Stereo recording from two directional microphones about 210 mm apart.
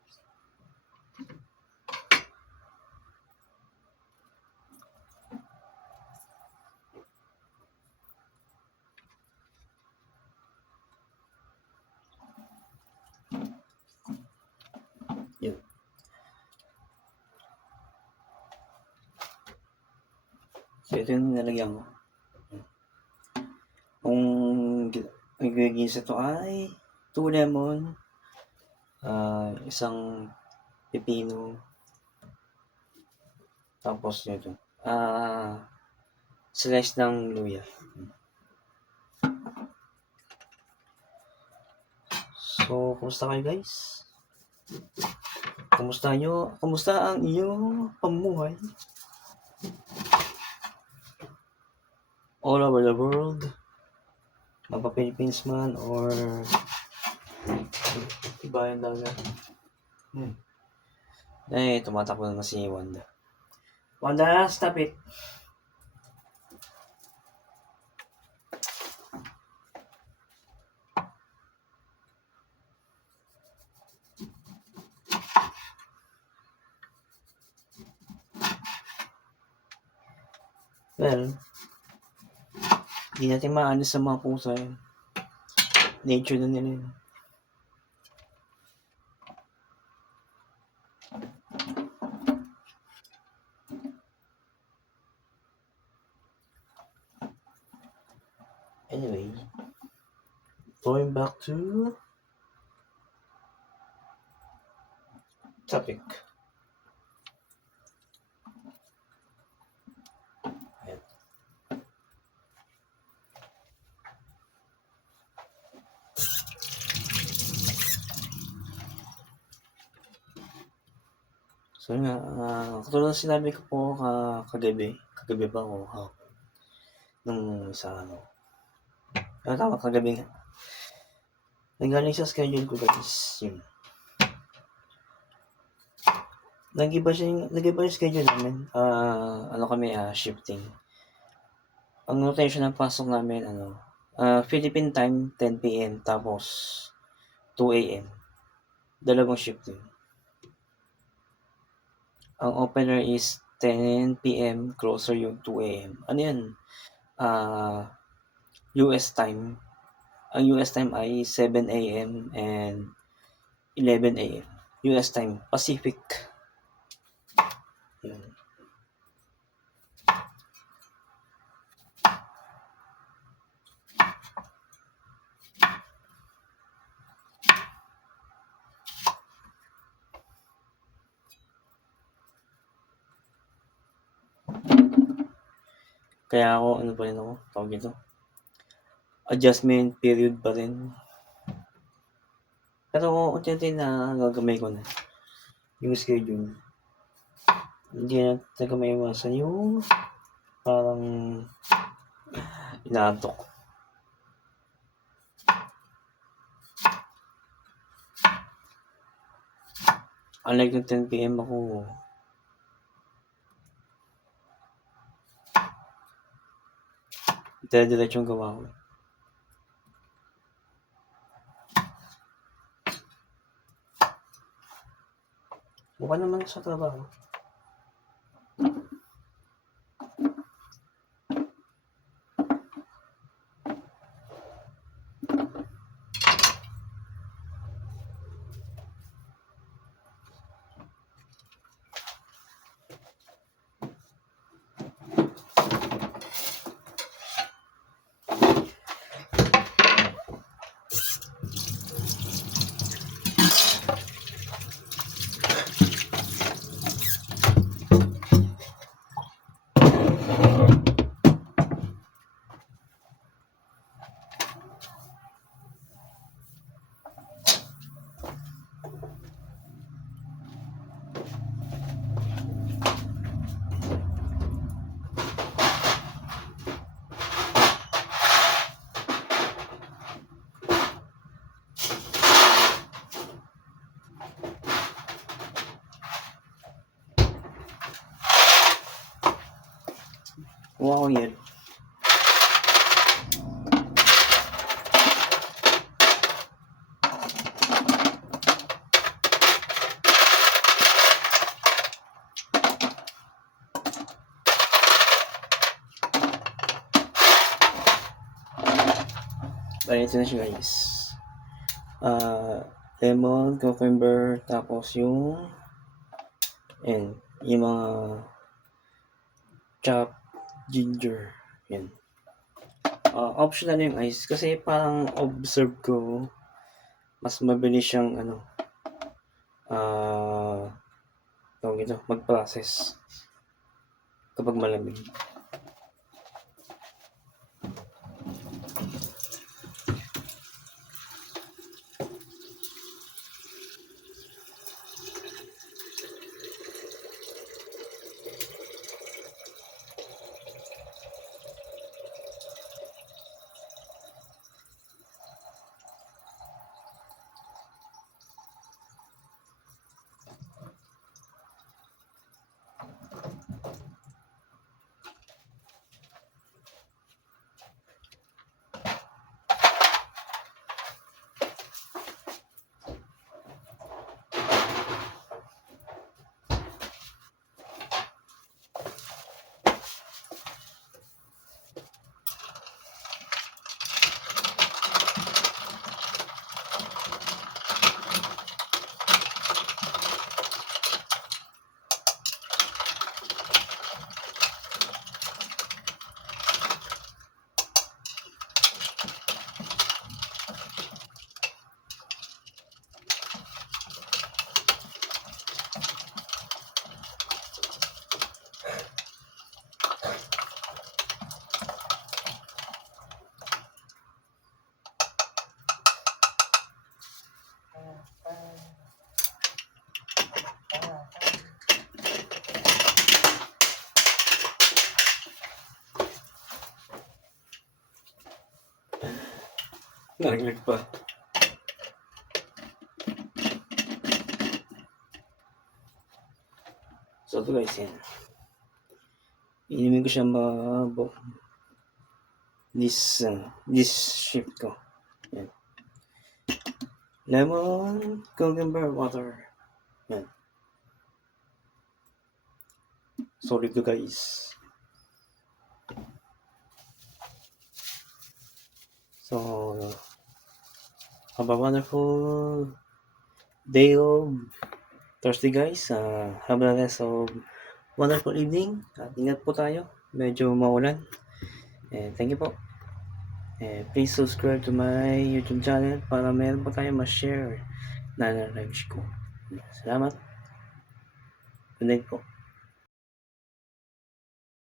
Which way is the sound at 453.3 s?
15° right (ahead or behind).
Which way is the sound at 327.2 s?
5° right (ahead or behind).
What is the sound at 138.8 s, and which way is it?
Speech, 5° left (ahead or behind).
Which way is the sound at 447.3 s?
15° right (ahead or behind).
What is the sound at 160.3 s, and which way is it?
Speech, centre (ahead or behind).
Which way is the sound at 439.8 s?
20° right (ahead or behind).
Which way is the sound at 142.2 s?
Centre (ahead or behind).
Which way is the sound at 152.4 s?
Centre (ahead or behind).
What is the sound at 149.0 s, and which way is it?
Speech, centre (ahead or behind).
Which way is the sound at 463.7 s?
5° right (ahead or behind).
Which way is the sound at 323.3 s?
10° right (ahead or behind).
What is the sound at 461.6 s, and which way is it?
Speech, 5° right (ahead or behind).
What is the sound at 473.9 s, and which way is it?
Speech, 10° right (ahead or behind).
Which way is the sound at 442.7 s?
15° right (ahead or behind).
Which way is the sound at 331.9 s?
5° right (ahead or behind).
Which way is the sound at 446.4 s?
5° left (ahead or behind).